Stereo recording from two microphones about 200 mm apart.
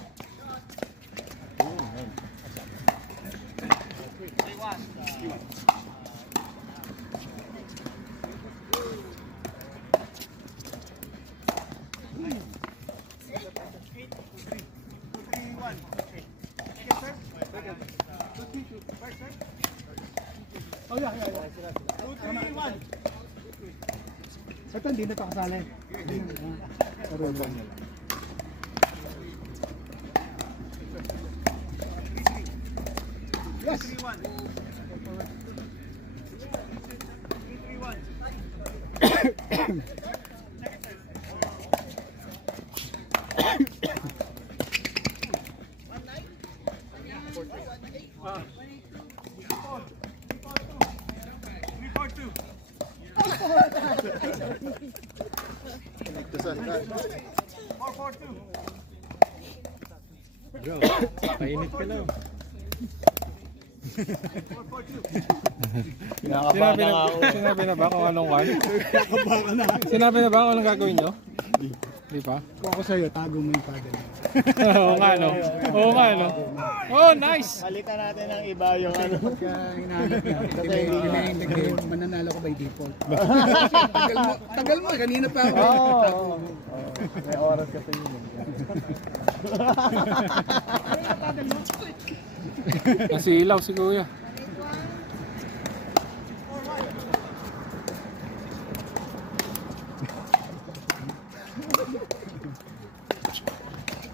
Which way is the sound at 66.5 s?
50° left (ahead or behind).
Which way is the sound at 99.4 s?
45° left (ahead or behind).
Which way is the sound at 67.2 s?
55° right (ahead or behind).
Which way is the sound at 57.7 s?
60° left (ahead or behind).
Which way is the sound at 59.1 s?
55° left (ahead or behind).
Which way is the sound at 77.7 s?
40° left (ahead or behind).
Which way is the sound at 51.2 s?
60° left (ahead or behind).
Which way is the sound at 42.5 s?
60° left (ahead or behind).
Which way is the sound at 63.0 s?
20° right (ahead or behind).